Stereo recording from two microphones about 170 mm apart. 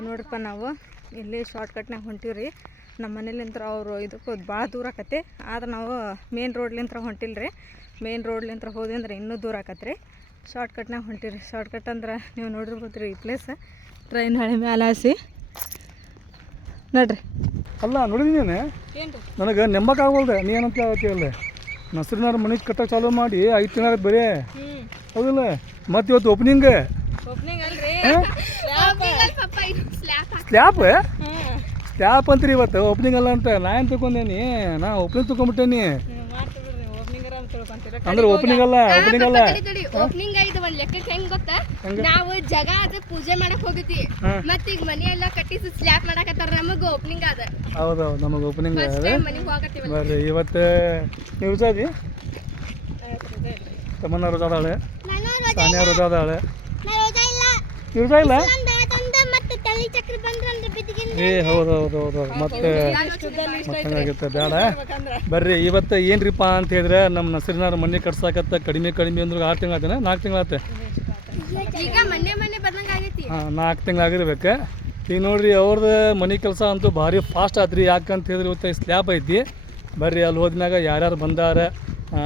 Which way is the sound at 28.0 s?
50° left (ahead or behind).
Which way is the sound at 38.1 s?
10° left (ahead or behind).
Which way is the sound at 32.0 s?
20° left (ahead or behind).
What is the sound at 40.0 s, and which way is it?
Speech, 45° left (ahead or behind).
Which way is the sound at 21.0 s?
15° left (ahead or behind).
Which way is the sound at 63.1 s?
45° left (ahead or behind).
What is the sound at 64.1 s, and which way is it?
Speech, 15° left (ahead or behind).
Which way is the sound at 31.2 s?
45° left (ahead or behind).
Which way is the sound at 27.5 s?
35° left (ahead or behind).